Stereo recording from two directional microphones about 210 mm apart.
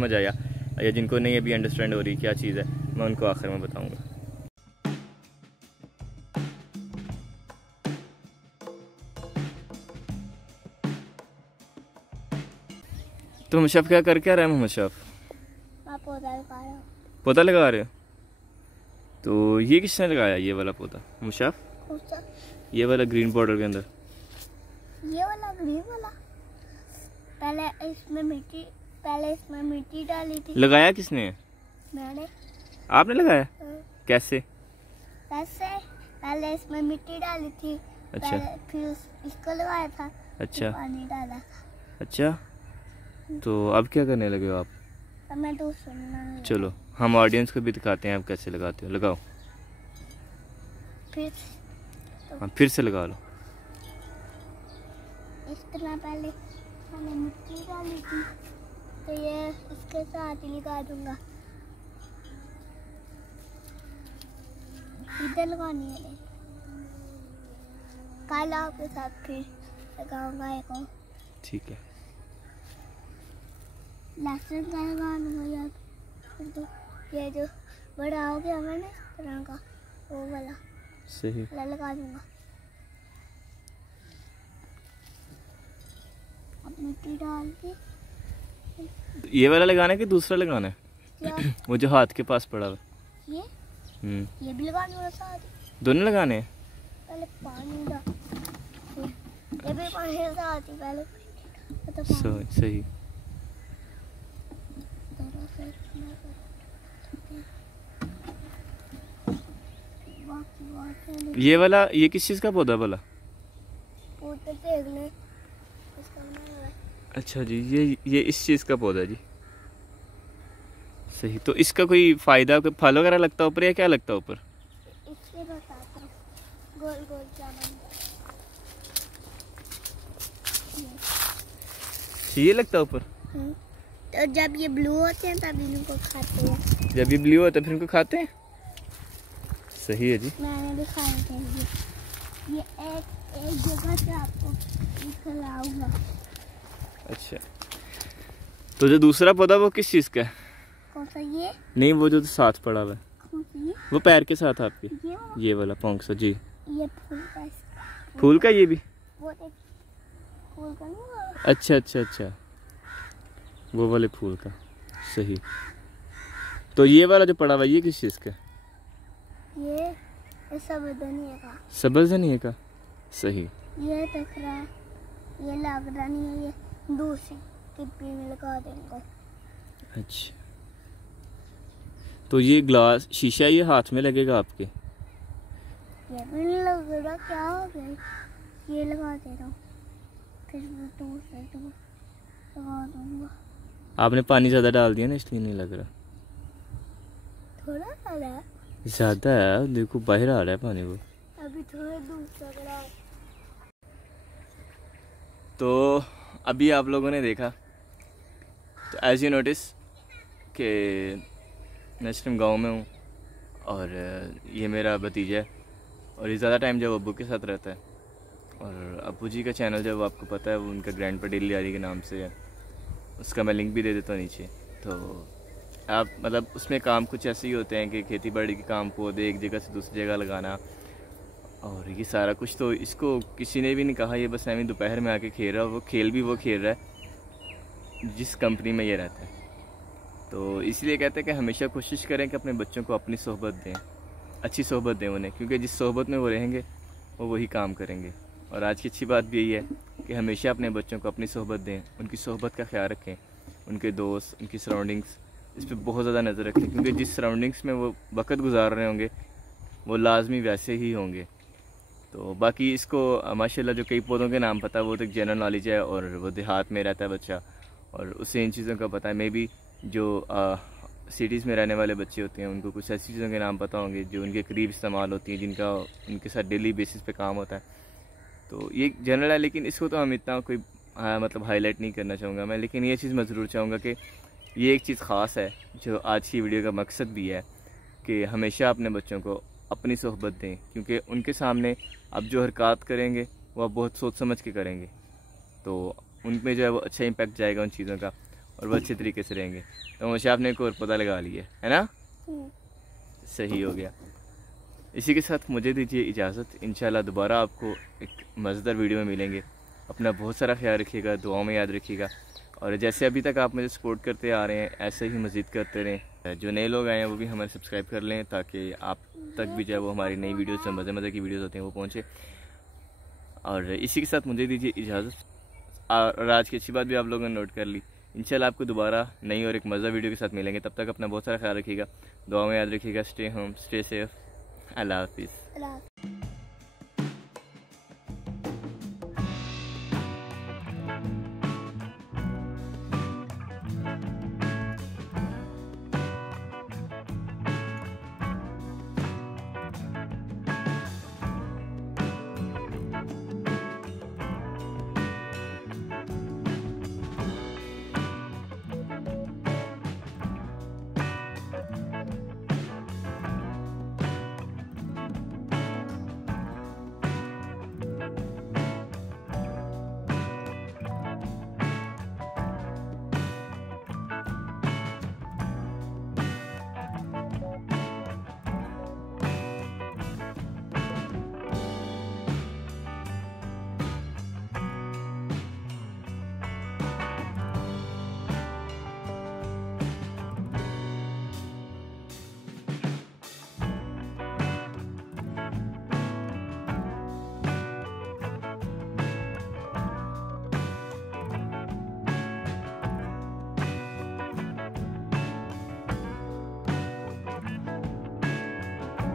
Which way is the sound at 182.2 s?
25° left (ahead or behind).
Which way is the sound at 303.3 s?
5° right (ahead or behind).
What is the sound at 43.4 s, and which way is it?
A child's voice, 5° left (ahead or behind).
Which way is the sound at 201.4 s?
Centre (ahead or behind).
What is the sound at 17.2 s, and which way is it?
Speech, centre (ahead or behind).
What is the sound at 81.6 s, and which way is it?
Speech, centre (ahead or behind).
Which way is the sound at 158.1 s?
Centre (ahead or behind).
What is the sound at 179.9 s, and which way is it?
Speech, 30° left (ahead or behind).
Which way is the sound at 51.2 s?
5° left (ahead or behind).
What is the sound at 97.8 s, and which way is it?
Speech, 15° left (ahead or behind).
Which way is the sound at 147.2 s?
10° left (ahead or behind).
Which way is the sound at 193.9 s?
25° left (ahead or behind).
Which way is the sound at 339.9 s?
Centre (ahead or behind).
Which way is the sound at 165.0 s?
25° left (ahead or behind).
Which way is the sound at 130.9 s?
10° right (ahead or behind).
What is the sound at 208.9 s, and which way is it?
Speech, centre (ahead or behind).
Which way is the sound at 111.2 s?
Centre (ahead or behind).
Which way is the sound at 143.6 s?
15° right (ahead or behind).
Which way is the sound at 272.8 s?
5° right (ahead or behind).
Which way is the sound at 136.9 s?
5° left (ahead or behind).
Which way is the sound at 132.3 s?
5° left (ahead or behind).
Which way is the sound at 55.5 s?
Centre (ahead or behind).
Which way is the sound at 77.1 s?
Centre (ahead or behind).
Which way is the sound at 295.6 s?
10° right (ahead or behind).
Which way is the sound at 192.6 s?
10° right (ahead or behind).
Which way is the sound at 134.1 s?
55° right (ahead or behind).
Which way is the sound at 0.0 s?
5° right (ahead or behind).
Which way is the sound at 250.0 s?
5° right (ahead or behind).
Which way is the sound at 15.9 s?
5° right (ahead or behind).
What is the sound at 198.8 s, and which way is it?
Speech, 25° left (ahead or behind).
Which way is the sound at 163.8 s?
20° left (ahead or behind).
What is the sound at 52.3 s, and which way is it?
Speech, centre (ahead or behind).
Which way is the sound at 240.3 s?
5° right (ahead or behind).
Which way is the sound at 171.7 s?
25° left (ahead or behind).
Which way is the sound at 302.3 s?
15° right (ahead or behind).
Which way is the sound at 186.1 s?
5° right (ahead or behind).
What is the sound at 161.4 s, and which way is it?
Speech, 25° left (ahead or behind).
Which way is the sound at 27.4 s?
10° left (ahead or behind).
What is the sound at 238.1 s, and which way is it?
Speech, 5° right (ahead or behind).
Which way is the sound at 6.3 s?
Centre (ahead or behind).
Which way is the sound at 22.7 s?
Centre (ahead or behind).